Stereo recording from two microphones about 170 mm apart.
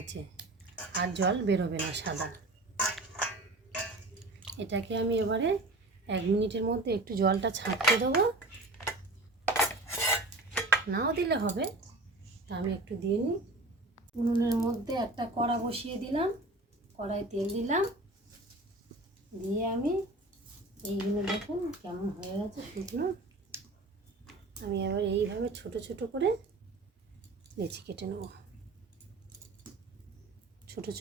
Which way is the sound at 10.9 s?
70° right (ahead or behind).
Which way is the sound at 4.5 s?
90° right.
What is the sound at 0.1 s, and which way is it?
A woman's voice, 90° right.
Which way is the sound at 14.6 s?
25° right (ahead or behind).